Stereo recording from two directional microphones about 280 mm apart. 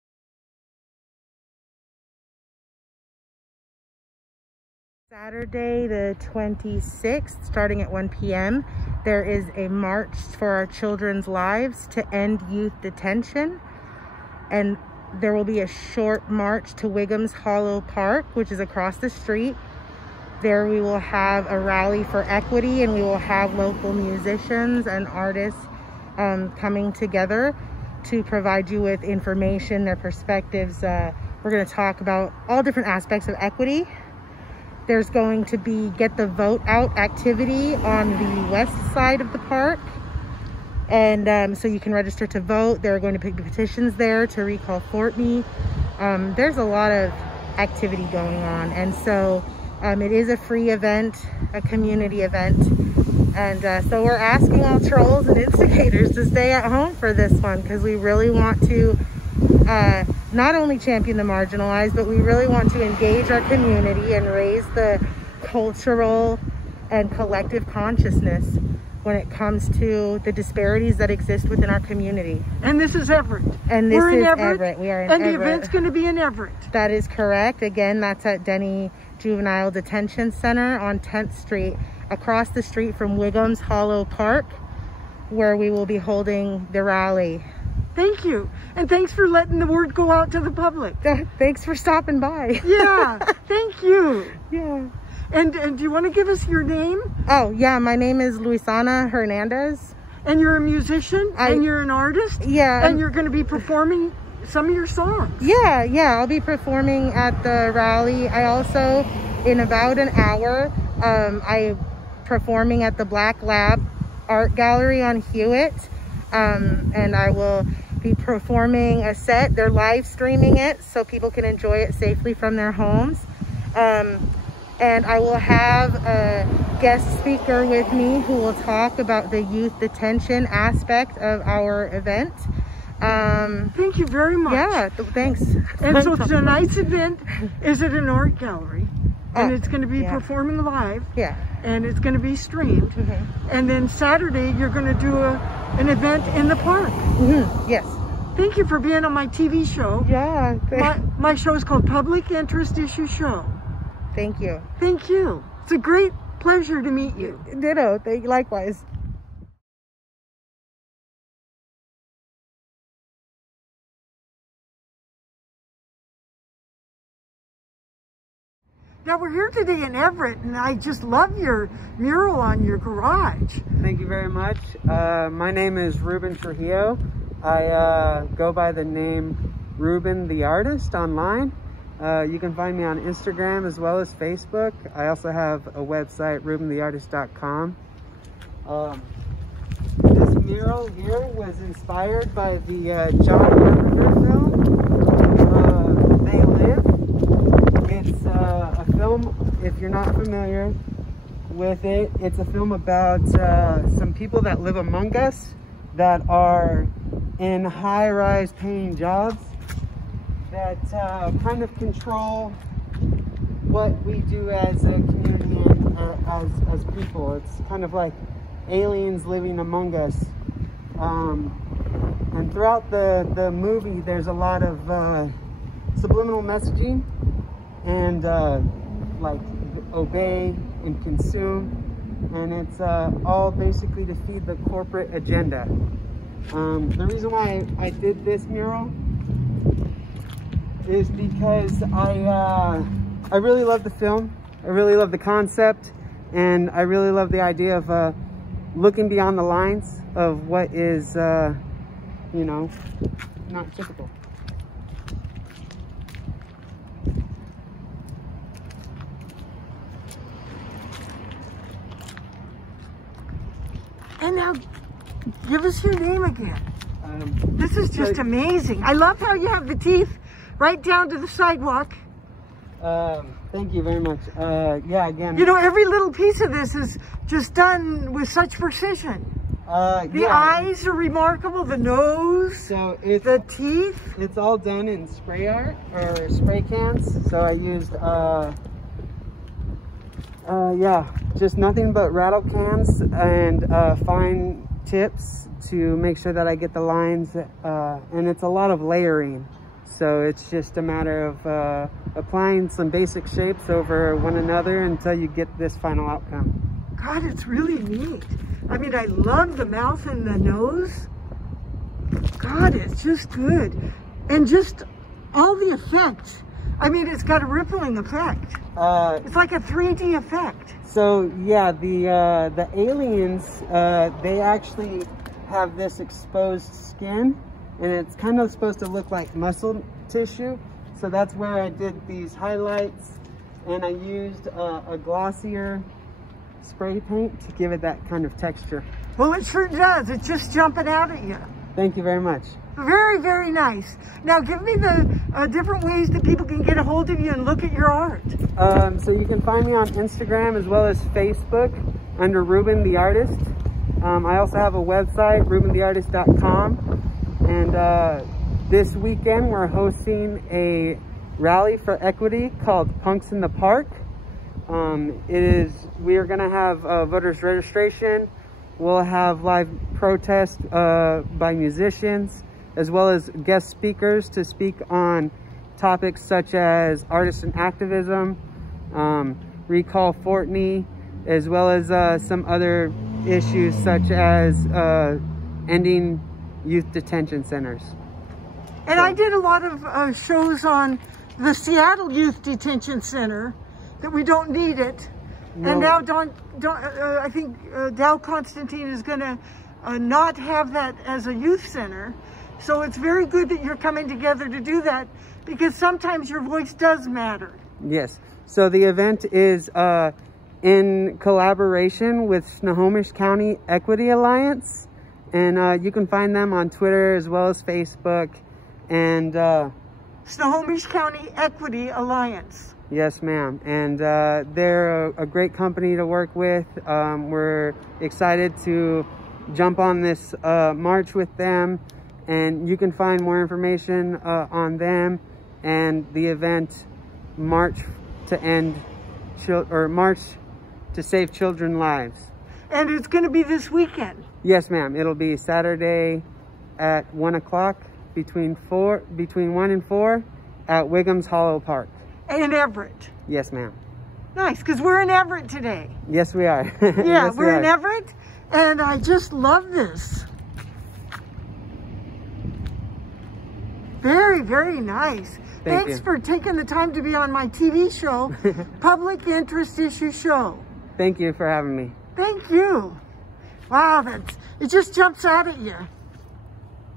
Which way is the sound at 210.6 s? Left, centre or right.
Centre.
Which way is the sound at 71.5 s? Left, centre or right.
Centre.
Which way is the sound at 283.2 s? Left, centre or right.
Centre.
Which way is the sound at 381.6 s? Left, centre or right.
Centre.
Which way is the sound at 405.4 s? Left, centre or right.
Centre.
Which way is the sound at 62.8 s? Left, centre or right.
Left.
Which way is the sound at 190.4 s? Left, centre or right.
Centre.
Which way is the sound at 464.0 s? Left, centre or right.
Centre.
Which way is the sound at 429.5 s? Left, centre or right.
Centre.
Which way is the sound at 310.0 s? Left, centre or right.
Centre.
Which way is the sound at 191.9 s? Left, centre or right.
Centre.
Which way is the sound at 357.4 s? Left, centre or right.
Centre.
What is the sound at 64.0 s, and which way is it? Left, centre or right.
Speech, centre.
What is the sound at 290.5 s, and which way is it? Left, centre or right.
Speech, centre.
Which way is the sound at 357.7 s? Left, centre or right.
Centre.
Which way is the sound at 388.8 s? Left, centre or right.
Centre.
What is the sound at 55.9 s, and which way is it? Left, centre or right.
Speech, centre.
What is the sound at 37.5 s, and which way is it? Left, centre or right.
Speech, centre.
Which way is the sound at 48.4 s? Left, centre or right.
Centre.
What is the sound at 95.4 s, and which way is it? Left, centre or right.
Speech, centre.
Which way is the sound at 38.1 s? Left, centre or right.
Left.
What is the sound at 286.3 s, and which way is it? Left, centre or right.
Speech, centre.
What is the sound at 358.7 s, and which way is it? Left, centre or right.
Speech, centre.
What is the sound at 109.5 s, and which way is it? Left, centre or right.
Speech, centre.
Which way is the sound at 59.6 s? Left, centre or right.
Centre.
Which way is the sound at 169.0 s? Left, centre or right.
Centre.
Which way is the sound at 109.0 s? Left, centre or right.
Left.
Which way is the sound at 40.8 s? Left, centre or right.
Centre.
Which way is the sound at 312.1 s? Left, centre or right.
Centre.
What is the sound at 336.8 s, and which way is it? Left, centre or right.
Speech, centre.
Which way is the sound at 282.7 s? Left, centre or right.
Right.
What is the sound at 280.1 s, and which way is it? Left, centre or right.
Speech, centre.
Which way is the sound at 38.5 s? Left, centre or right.
Centre.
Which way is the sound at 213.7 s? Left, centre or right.
Centre.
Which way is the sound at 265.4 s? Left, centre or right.
Centre.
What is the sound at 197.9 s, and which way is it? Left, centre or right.
Boat, centre.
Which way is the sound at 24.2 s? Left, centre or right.
Centre.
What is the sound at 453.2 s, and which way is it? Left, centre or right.
Speech, centre.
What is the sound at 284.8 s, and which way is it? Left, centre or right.
Speech, right.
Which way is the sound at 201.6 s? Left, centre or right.
Centre.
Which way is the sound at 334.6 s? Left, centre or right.
Centre.